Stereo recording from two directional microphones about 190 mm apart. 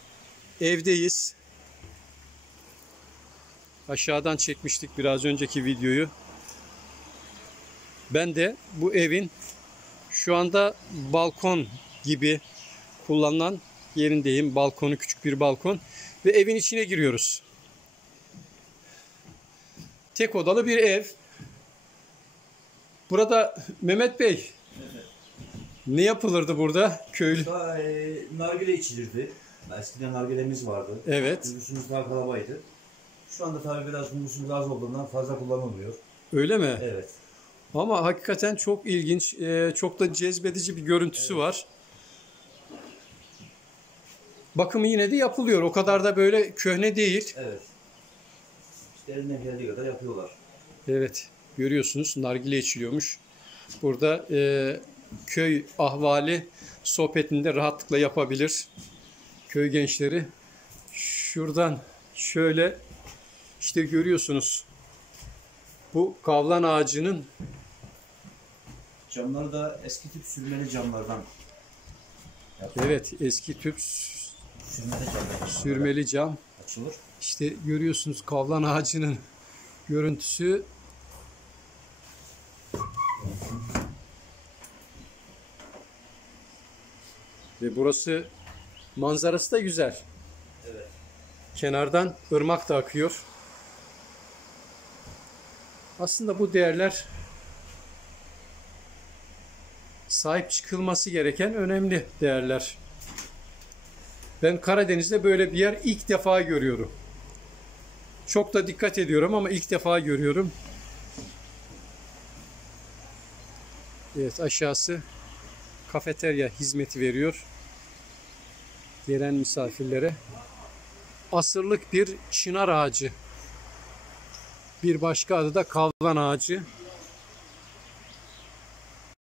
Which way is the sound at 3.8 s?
5° right (ahead or behind).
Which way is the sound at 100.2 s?
5° right (ahead or behind).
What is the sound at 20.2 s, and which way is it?
Speech, centre (ahead or behind).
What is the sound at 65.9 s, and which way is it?
Speech, 5° left (ahead or behind).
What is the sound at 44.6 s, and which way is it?
A man's voice, 10° left (ahead or behind).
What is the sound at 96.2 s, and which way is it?
Speech, 5° right (ahead or behind).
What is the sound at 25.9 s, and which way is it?
Speech, centre (ahead or behind).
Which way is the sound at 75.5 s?
5° right (ahead or behind).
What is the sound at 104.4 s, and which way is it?
Speech, 5° right (ahead or behind).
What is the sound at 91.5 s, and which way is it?
Speech, centre (ahead or behind).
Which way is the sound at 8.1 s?
5° right (ahead or behind).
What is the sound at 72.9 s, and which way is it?
Speech, 5° right (ahead or behind).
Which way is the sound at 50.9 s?
Centre (ahead or behind).